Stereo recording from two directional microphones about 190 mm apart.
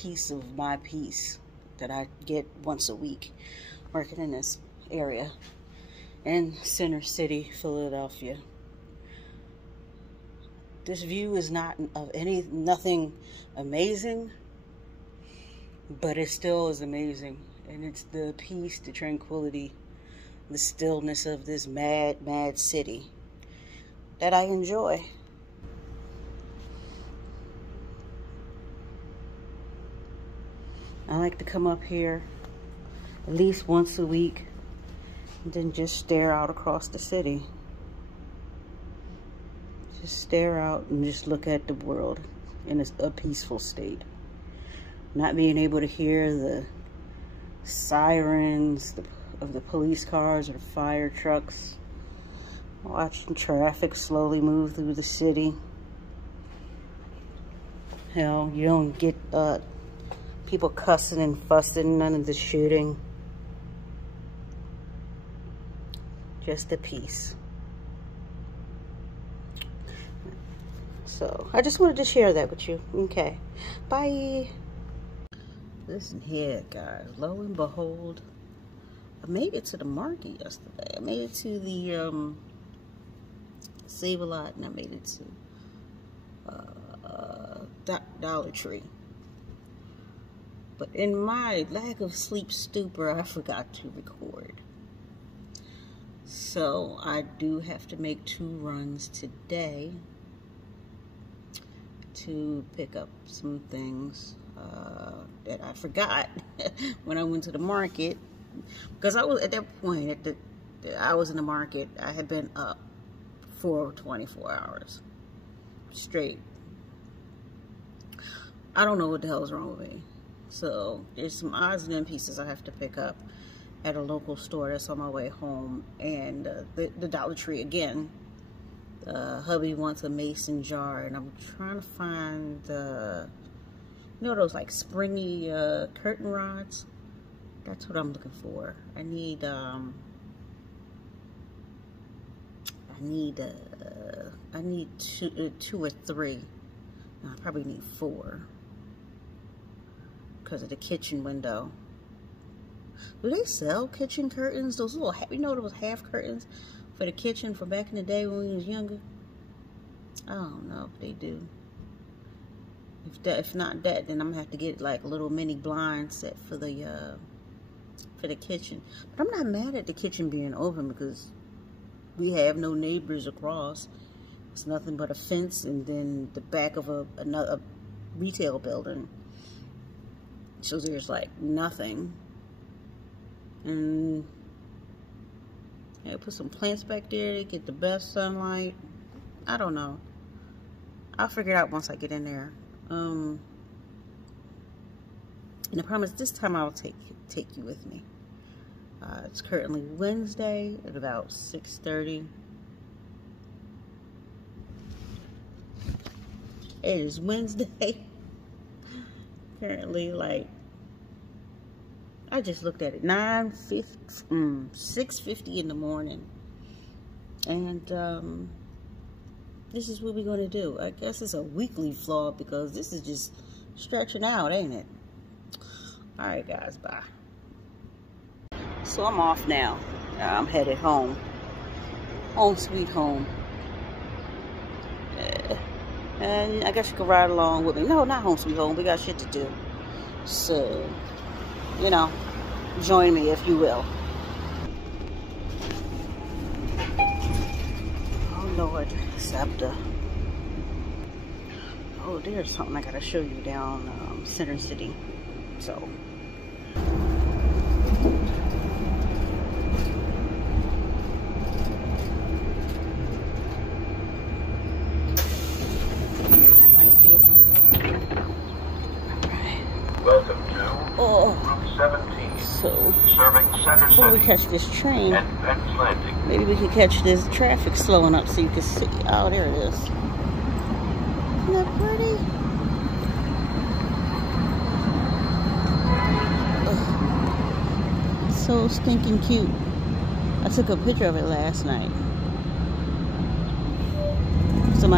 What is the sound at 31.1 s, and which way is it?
Speech, 15° right (ahead or behind).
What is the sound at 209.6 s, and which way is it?
Speech, 30° right (ahead or behind).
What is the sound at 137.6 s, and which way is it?
Speech, 25° right (ahead or behind).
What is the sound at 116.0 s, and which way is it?
Speech, 25° right (ahead or behind).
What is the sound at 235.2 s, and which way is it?
Burping, 10° right (ahead or behind).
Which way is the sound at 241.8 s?
20° right (ahead or behind).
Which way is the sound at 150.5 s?
25° right (ahead or behind).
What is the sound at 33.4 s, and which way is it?
Speech, 10° right (ahead or behind).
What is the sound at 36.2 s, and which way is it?
Speech, 30° right (ahead or behind).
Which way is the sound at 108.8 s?
25° right (ahead or behind).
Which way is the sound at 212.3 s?
30° right (ahead or behind).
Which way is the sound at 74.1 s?
10° right (ahead or behind).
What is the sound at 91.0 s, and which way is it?
Speech, 30° right (ahead or behind).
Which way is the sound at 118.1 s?
20° right (ahead or behind).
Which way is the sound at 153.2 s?
20° right (ahead or behind).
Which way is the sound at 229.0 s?
10° right (ahead or behind).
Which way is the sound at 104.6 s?
25° right (ahead or behind).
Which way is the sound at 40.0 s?
15° right (ahead or behind).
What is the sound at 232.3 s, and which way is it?
Speech, 15° right (ahead or behind).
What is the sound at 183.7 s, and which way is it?
Speech, 25° right (ahead or behind).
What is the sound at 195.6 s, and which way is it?
Speech, 25° right (ahead or behind).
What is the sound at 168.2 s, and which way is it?
A woman's voice, 25° right (ahead or behind).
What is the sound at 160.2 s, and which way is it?
A woman's voice, 25° right (ahead or behind).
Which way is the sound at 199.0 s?
20° right (ahead or behind).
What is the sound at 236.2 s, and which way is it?
Speech, 10° right (ahead or behind).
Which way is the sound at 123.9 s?
20° right (ahead or behind).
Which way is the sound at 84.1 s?
20° right (ahead or behind).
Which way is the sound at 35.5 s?
15° right (ahead or behind).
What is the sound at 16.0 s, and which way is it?
Speech, 30° right (ahead or behind).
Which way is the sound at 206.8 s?
25° right (ahead or behind).